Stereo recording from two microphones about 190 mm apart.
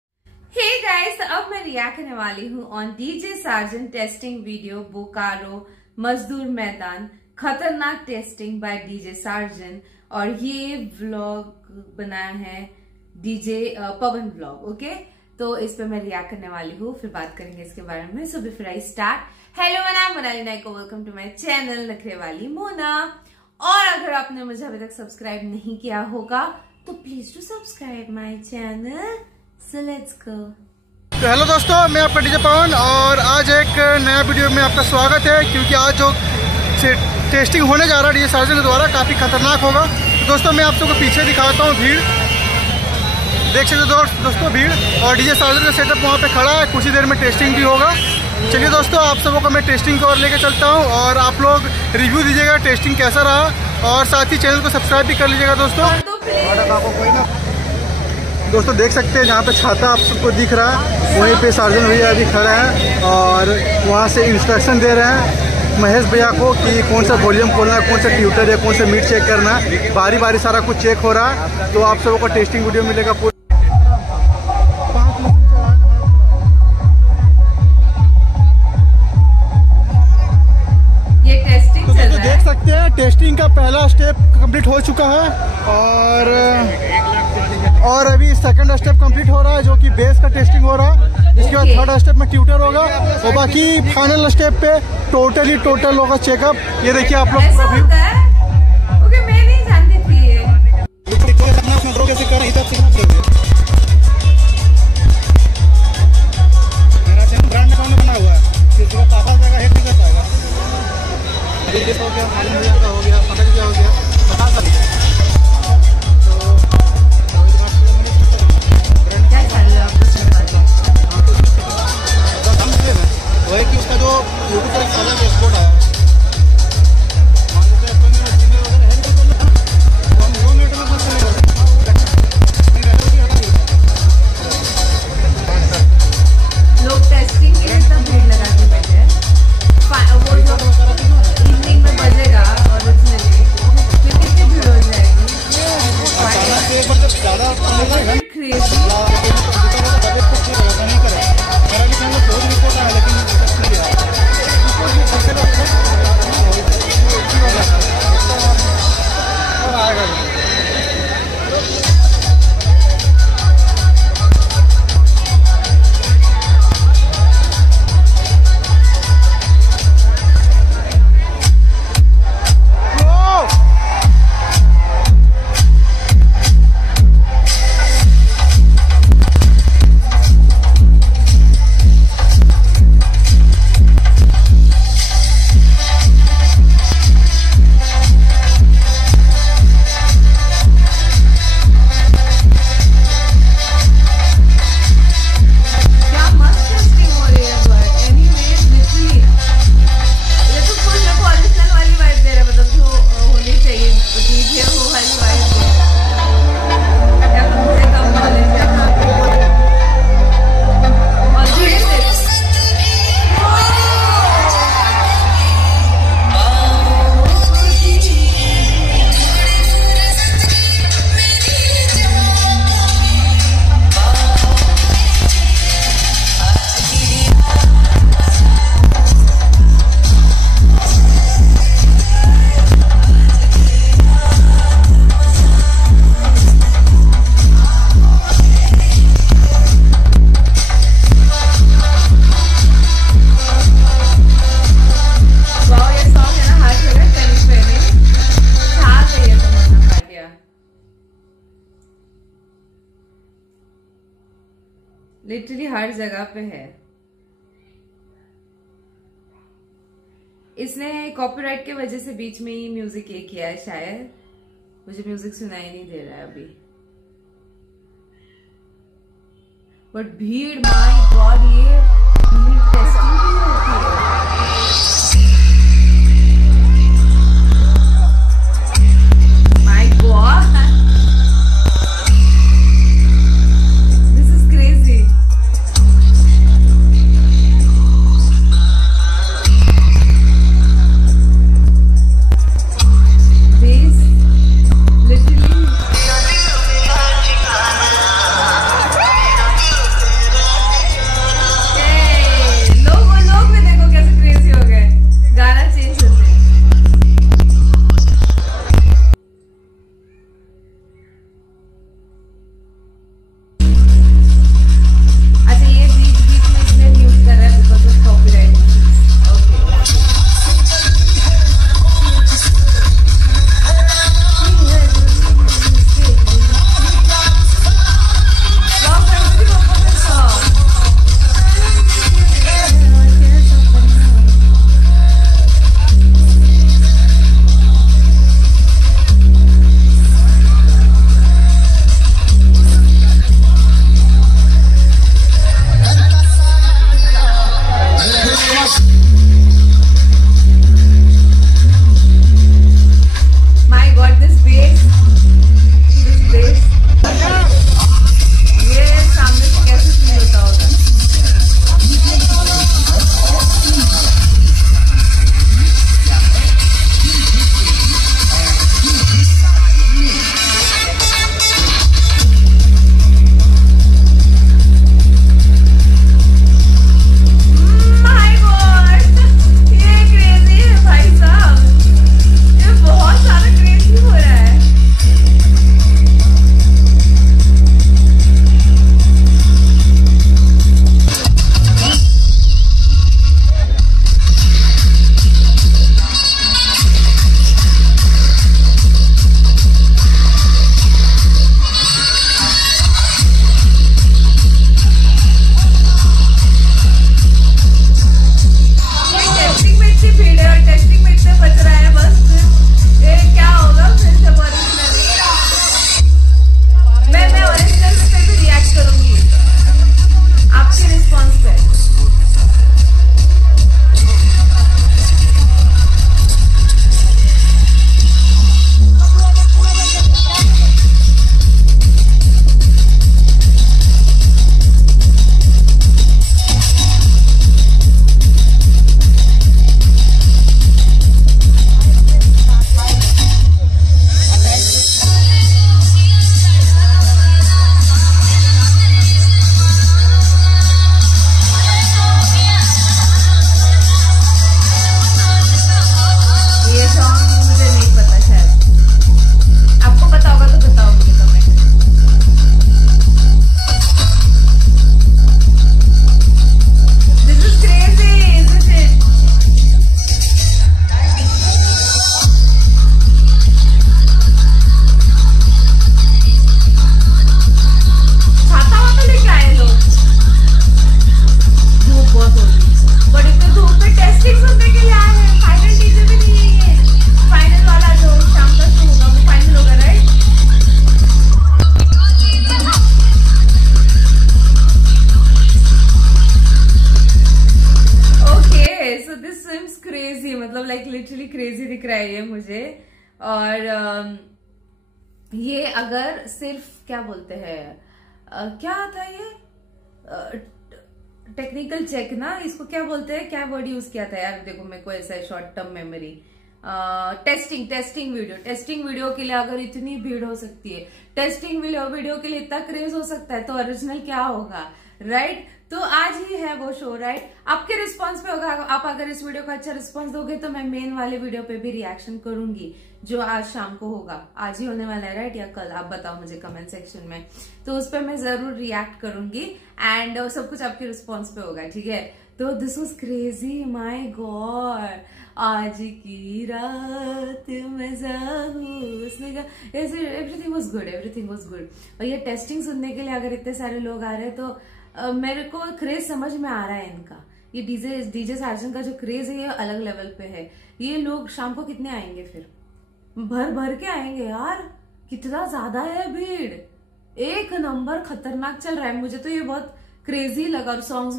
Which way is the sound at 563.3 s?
10° right (ahead or behind).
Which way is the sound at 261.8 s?
10° right (ahead or behind).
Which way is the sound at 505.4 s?
15° right (ahead or behind).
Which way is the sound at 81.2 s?
10° right (ahead or behind).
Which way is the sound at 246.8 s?
60° left (ahead or behind).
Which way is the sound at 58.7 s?
10° left (ahead or behind).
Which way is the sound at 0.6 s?
10° right (ahead or behind).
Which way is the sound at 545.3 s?
10° right (ahead or behind).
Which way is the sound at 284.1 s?
10° right (ahead or behind).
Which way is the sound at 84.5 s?
40° right (ahead or behind).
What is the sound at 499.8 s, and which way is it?
A woman's voice, 10° right (ahead or behind).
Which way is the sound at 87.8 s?
20° right (ahead or behind).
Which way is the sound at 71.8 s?
5° left (ahead or behind).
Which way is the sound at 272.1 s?
Centre (ahead or behind).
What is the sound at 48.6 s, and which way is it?
Speech, 5° right (ahead or behind).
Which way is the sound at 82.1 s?
35° right (ahead or behind).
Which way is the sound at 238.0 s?
20° left (ahead or behind).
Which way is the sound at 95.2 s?
25° right (ahead or behind).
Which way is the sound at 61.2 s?
15° left (ahead or behind).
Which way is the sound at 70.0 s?
10° left (ahead or behind).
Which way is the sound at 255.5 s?
10° right (ahead or behind).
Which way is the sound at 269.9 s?
10° right (ahead or behind).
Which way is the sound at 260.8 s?
10° right (ahead or behind).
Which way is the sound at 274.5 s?
Centre (ahead or behind).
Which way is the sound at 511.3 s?
10° right (ahead or behind).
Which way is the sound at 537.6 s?
10° right (ahead or behind).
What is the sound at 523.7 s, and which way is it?
A woman's voice, 10° right (ahead or behind).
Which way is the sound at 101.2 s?
40° right (ahead or behind).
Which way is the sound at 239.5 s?
15° left (ahead or behind).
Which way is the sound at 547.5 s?
10° right (ahead or behind).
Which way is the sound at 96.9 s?
5° right (ahead or behind).